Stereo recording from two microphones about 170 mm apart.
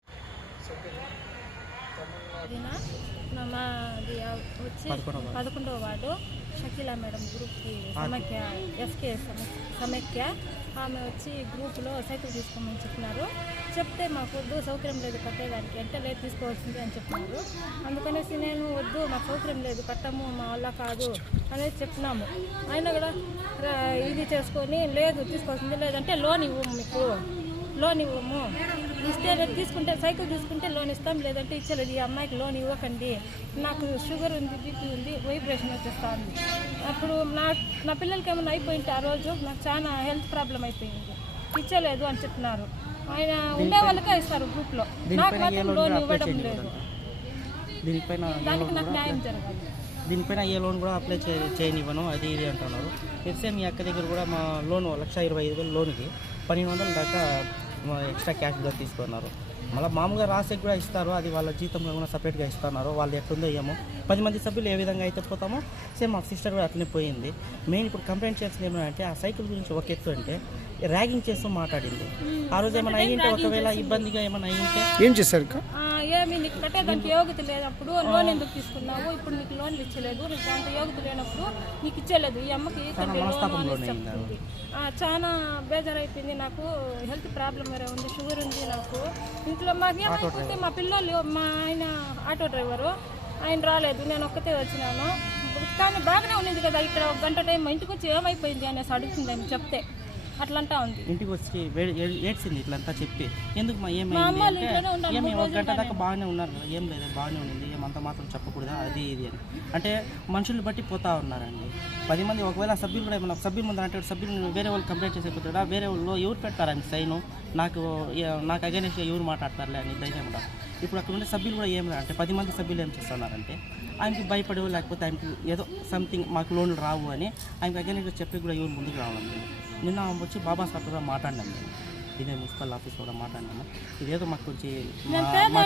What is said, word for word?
మాది వచ్చి పదకొండవ వార్డు షకీలా మేడం గ్రూప్కి సమైక్య ఎస్కే సమైక్య ఆమె వచ్చి గ్రూపులో సైకిల్ తీసుకోమని చెప్పినారు. చెప్తే మాకు వద్దు, సౌకర్యం లేదు కట్టేదానికి, అంటే లేదు తీసుకోవాల్సింది అని చెప్పినారు. అందుకనేసి నేను వద్దు, మాకు సౌకర్యం లేదు, కట్టము, మా వల్ల కాదు అనేది చెప్పినాము. అయినా కూడా ఇది చేసుకొని లేదు తీసుకోవాల్సింది, లేదంటే లోన్ ఇవ్వము, మీకు లోన్ ఇవ్వము, ఇస్తే తీసుకుంటే సైకిల్ తీసుకుంటే లోన్ ఇస్తాం, లేదంటే ఇచ్చలేదు, ఈ అమ్మాయికి లోన్ ఇవ్వకండి, నాకు షుగర్ ఉంది, బీపీ ఉంది, వైబ్రేషన్ వచ్చేస్తా ఉంది. అప్పుడు నా నా పిల్లలకి ఏమైనా అయిపోయింటే ఆ రోజు నాకు చాలా హెల్త్ ప్రాబ్లం అయిపోయింది, ఇచ్చలేదు అని చెప్పినారు. ఆయన ఉండే వాళ్ళకే ఇస్తారు గ్రూప్లో, నాకు మాత్రం లోన్ ఇవ్వడం లేదు. దానికి నాకు న్యాయం జరగాలి. దీనిపైన ఏ లోన్ కూడా అప్లై చే చేయనివ్వను అది ఇది అంటున్నారు. ఎస్ఏ మీ అక్క దగ్గర కూడా మా లోన్ లక్ష ఇరవై ఐదు వేలు లోన్కి పన్నెండు వందల దాకా ఎక్స్ట్రా క్యాష్గా తీసుకున్నారు. మళ్ళీ మామూలుగా రాసేకి కూడా ఇస్తారు, అది వాళ్ళ జీతం కూడా సపరేట్గా ఇస్తున్నారు. వాళ్ళు ఎట్లుందో ఏమో, పది మంది సభ్యులు ఏ విధంగా అయితే పోతామో సేమ్ మా సిస్టర్ కూడా అట్లనే పోయింది. మెయిన్ ఇప్పుడు కంప్లైంట్ చేస్తుంది ఏమంటే ఆ సైకిల్ గురించి ఒక ఎత్తు అంటే ర్యాగింగ్ చేస్తూ మాట్లాడింది. ఆ రోజు ఏమైనా అయ్యింటే, ఒకవేళ ఇబ్బందిగా ఏమైనా అయ్యింటే ఏం చేశారు? ఏమి నీకు కట్టేదానికి యోగ్యత లేనప్పుడు లోన్ ఎందుకు తీసుకున్నావు, ఇప్పుడు నీకు లోన్లు ఇచ్చలేదు, నీకు దాంతో యోగ్యత లేనప్పుడు నీకు ఇచ్చేలేదు, ఈ అమ్మకి చాలా బేజారైపోయింది. నాకు హెల్త్ ప్రాబ్లం వేరే ఉంది, షుగర్ ఉంది నాకు ఇంట్లో. మాకేమైపోతే మా పిల్లలు, మా ఆయన ఆటో డ్రైవరు, ఆయన రాలేదు, నేను ఒక్కతే వచ్చినాను. కానీ బాగానే ఉన్నది కదా, ఇక్కడ ఒక గంట టైం ఇంటికి వచ్చి ఏమైపోయింది అనేసి అడుగుతుంది ఆమె చెప్తే. అట్లంటా ఉంది. ఇంటికి వచ్చి ఏడ్చింది ఇట్లంతా చెప్పి, ఎందుకు మా ఏమి ఏమి ఒక గంట దాకా బాగానే ఉన్నారు, ఏం లేదు బాగానే ఉంది, ఏమంత మాత్రం చెప్పకూడదా అది ఇది అని. అంటే మనుషులు బట్టి పోతా ఉన్నారండి. పది మంది ఒకవేళ సభ్యులు కూడా ఏమన్నా సభ్యులు ముందు అంటే సభ్యులు వేరే వాళ్ళు కంప్లైంట్ చేసేపోతాడా, వేరే వాళ్ళు ఎవరు పెడతారని సైను, నాకు నాకు అగైనెస్ట్గా ఎవరు మాట్లాడతారులే అని ధైర్యం కూడా. ఇప్పుడు అక్కడ ఉండే సభ్యులు కూడా ఏం అంటే పది మంది సభ్యులు ఏం చేస్తున్నారంటే ఆయనకి భయపడేవో, లేకపోతే ఆయనకి ఏదో సంథింగ్ మాకు లోన్లు రావు అని ఆయనకి అగైనెస్ట్గా చెప్పి కూడా ఎవరు ముందుకు రావాలి. నిన్న వచ్చి బాబా సార్ కూడా మాట్లాడినాము, ఇదే మున్సిపల్ ఆఫీస్ కూడా మాట్లాడినాము, ఇదేదో మాకు కొంచెం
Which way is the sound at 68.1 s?
15° left (ahead or behind).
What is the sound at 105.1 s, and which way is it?
Speech, centre (ahead or behind).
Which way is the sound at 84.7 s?
15° left (ahead or behind).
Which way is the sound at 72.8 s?
45° left (ahead or behind).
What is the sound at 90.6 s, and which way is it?
Speech, 15° left (ahead or behind).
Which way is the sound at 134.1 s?
Centre (ahead or behind).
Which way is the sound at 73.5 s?
10° left (ahead or behind).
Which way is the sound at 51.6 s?
5° left (ahead or behind).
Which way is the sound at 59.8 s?
20° left (ahead or behind).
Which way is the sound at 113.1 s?
20° left (ahead or behind).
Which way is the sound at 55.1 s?
15° left (ahead or behind).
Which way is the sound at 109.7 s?
10° left (ahead or behind).